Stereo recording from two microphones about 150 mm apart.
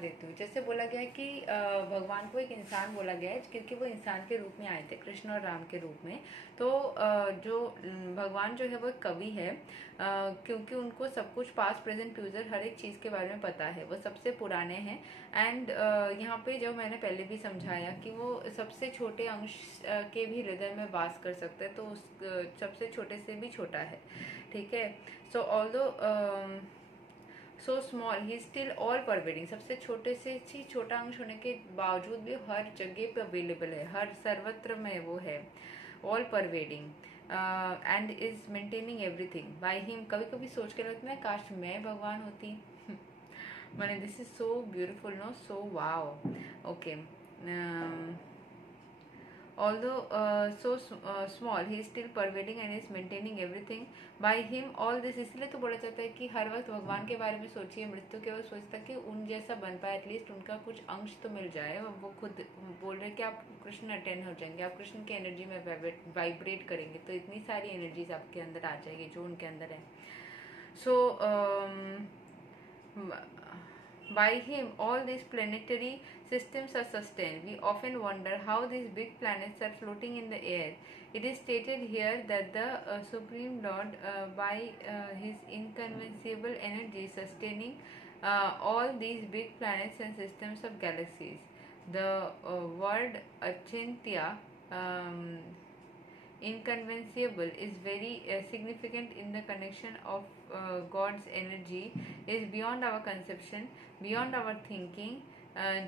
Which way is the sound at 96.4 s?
35° left (ahead or behind).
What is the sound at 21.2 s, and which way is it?
A woman's voice, 40° left (ahead or behind).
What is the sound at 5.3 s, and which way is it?
A woman's voice, 35° left (ahead or behind).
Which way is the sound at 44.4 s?
40° left (ahead or behind).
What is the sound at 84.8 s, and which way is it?
A woman's voice, 35° left (ahead or behind).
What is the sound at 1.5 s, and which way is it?
Speech, 45° left (ahead or behind).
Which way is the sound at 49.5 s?
35° left (ahead or behind).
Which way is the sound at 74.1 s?
35° left (ahead or behind).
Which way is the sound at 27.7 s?
40° left (ahead or behind).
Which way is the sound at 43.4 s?
35° left (ahead or behind).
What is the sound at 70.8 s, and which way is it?
A woman's voice, 35° left (ahead or behind).